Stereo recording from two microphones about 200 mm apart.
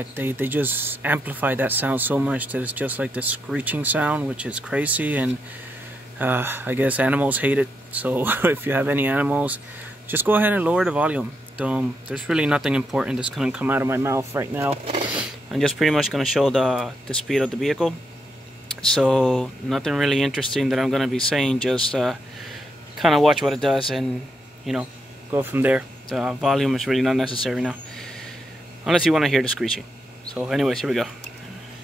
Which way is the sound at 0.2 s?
10° right (ahead or behind).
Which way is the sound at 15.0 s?
5° right (ahead or behind).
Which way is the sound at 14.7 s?
30° right (ahead or behind).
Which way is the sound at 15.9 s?
Centre (ahead or behind).